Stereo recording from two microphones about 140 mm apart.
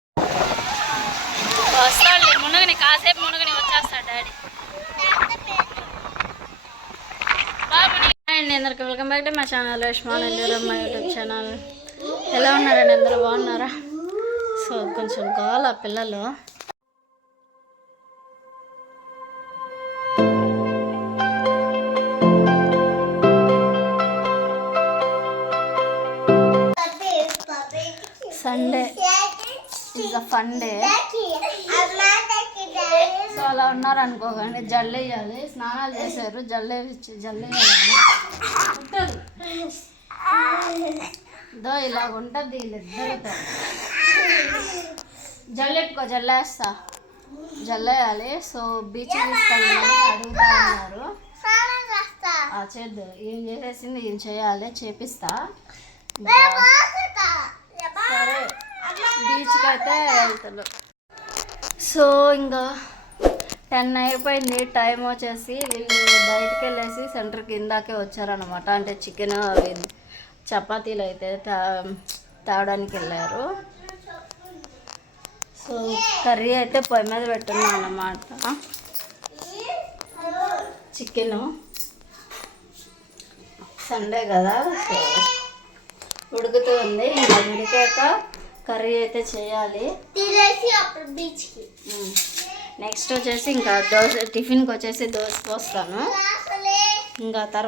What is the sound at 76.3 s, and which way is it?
Speech, 15° left (ahead or behind).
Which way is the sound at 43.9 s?
20° right (ahead or behind).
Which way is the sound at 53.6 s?
25° left (ahead or behind).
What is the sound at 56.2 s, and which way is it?
A child's voice, 25° right (ahead or behind).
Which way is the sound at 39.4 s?
10° left (ahead or behind).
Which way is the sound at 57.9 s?
25° right (ahead or behind).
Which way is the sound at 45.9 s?
20° left (ahead or behind).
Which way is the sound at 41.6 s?
25° left (ahead or behind).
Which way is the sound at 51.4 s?
20° right (ahead or behind).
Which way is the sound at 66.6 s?
15° left (ahead or behind).